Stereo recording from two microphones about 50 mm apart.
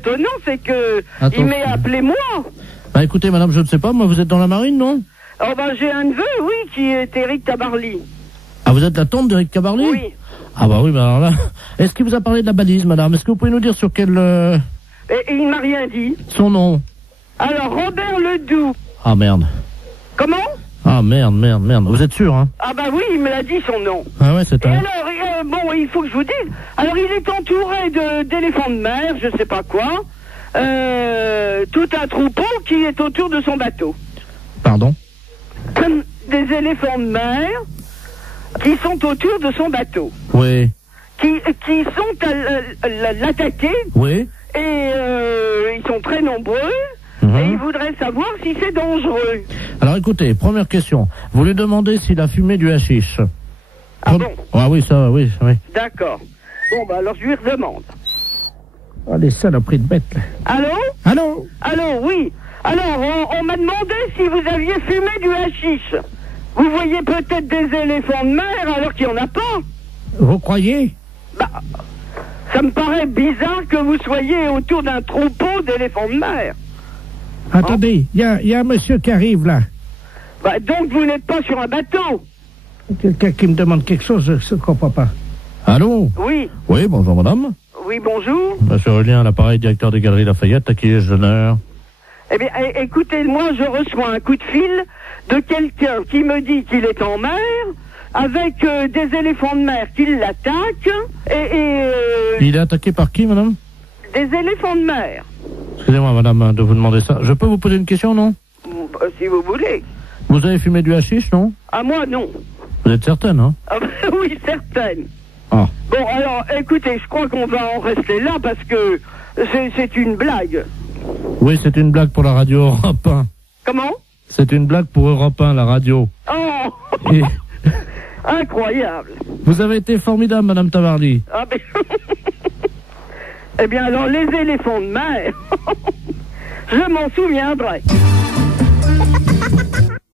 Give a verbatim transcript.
Euh, non, c'est que Attention. il m'a appelé moi. Bah écoutez, madame, je ne sais pas, moi, vous êtes dans la marine, non? Oh ben, j'ai un neveu, oui, qui est Eric Tabarly. Ah, vous êtes la tante d'Eric Tabarly? Oui. Ah bah oui, bah alors là... Est-ce qu'il vous a parlé de la balise, madame? Est-ce que vous pouvez nous dire sur quel... Euh... Et, et il m'a rien dit. Son nom? Alors, Robert Ledoux. Ah merde. Comment? Ah merde, merde, merde. Vous êtes sûr, hein? Ah bah oui, il me l'a dit, son nom. Ah ouais, c'est un... Et alors, euh, bon, il faut que je vous dise... Alors, il est entouré de d'éléphants de mer, je sais pas quoi. Euh, tout un troupeau qui est autour de son bateau. Pardon? Des éléphants de mer qui sont autour de son bateau. Oui. Qui, qui sont à l'attaquer. Oui. Et euh, ils sont très nombreux. Mmh. Et ils voudraient savoir si c'est dangereux. Alors écoutez, première question. Vous lui demandez s'il a fumé du hashish. Ah bon? Ah oui, ça, oui, oui. D'accord. Bon, bah alors je lui redemande. Oh, les saloperies de bêtes, là. Allô? Allô? Allô, oui. Alors, on, on m'a demandé si vous aviez fumé du hashish. Vous voyez peut-être des éléphants de mer alors qu'il n'y en a pas. Vous croyez? Bah, ça me paraît bizarre que vous soyez autour d'un troupeau d'éléphants de mer. Attendez, il hein? y, y a un monsieur qui arrive là. Bah, donc vous n'êtes pas sur un bateau. Quelqu'un qui me demande quelque chose, je ne comprends pas. Allô? Oui. Oui, bonjour madame. Oui, bonjour. Monsieur Julien, l'appareil directeur des Galeries Lafayette, à qui ai-je l'honneur? Eh bien, écoutez, moi, je reçois un coup de fil de quelqu'un qui me dit qu'il est en mer, avec euh, des éléphants de mer qui l'attaquent, et... et euh, il est attaqué par qui, madame? Des éléphants de mer. Excusez-moi, madame, de vous demander ça. Je peux vous poser une question, non? Bah, si vous voulez. Vous avez fumé du hashish, non? Ah, moi, non. Vous êtes certaine, hein? Ah, oui, certaine. Ah. Bon, alors, écoutez, je crois qu'on va en rester là, parce que c'est une blague. Oui, c'est une blague pour la radio Europe un. Comment? C'est une blague pour Europe un, la radio. Oh. Et... Incroyable. Vous avez été formidable, madame Tabarly. Ah ben... Eh bien, alors, les éléphants de mer, je m'en souviendrai.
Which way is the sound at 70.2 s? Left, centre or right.
Left.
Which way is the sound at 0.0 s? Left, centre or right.
Left.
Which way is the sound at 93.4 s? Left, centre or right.
Left.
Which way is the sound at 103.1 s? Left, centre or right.
Left.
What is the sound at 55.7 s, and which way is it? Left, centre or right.
Speech, left.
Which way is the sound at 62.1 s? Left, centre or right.
Left.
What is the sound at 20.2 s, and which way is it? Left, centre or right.
Speech, centre.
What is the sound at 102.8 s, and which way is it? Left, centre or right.
Speech, centre.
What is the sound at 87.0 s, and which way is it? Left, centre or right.
Speech, left.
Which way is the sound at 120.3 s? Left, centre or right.
Left.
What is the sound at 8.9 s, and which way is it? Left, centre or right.
A man's voice, left.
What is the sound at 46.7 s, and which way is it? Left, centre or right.
Speech, left.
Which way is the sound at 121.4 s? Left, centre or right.
Left.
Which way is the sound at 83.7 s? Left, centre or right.
Left.